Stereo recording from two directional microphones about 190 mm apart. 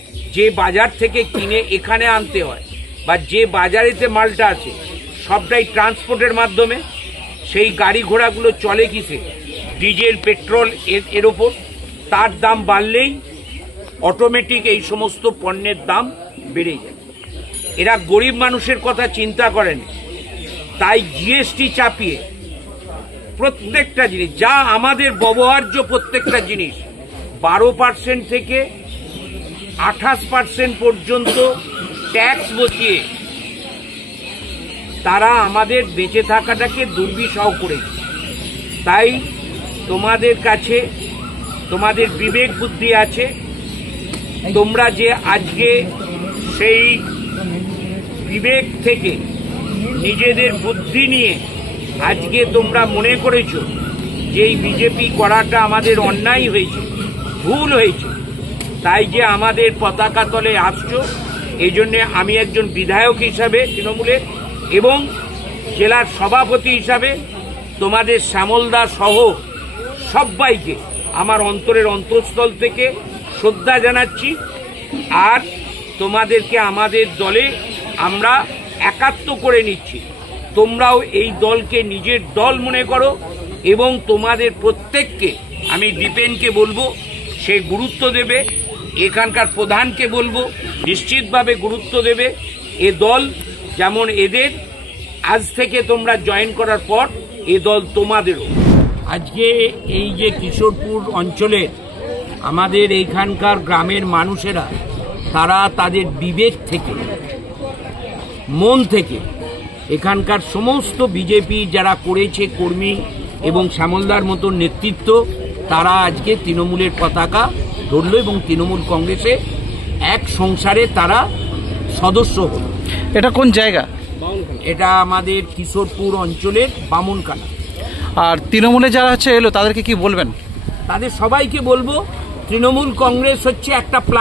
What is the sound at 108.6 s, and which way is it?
A man's voice, 5° right (ahead or behind).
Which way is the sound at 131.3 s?
20° right (ahead or behind).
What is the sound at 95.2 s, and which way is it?
A man's voice, 5° right (ahead or behind).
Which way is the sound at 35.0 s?
Centre (ahead or behind).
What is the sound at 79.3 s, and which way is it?
A man's voice, 5° right (ahead or behind).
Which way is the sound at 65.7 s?
10° right (ahead or behind).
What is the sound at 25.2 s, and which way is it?
Speech, 15° right (ahead or behind).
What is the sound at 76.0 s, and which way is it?
Speech, 5° right (ahead or behind).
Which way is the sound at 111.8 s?
5° right (ahead or behind).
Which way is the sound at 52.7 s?
10° right (ahead or behind).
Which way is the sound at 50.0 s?
50° right (ahead or behind).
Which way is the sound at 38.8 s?
10° right (ahead or behind).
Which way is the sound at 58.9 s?
5° right (ahead or behind).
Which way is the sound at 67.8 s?
10° right (ahead or behind).